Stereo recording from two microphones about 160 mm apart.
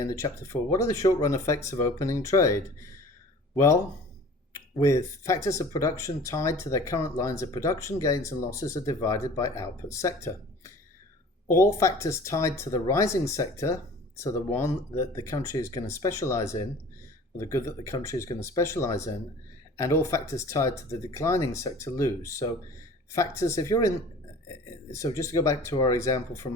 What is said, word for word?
In the chapter four, what are the short-run effects of opening trade? Well, with factors of production tied to their current lines of production, gains and losses are divided by output sector. All factors tied to the rising sector, so the one that the country is going to specialize in, or the good that the country is going to specialize in, and all factors tied to the declining sector lose. So factors, if you're in, so just to go back to our example from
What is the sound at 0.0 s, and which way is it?
Speech, 20° left (ahead or behind).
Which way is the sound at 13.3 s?
20° left (ahead or behind).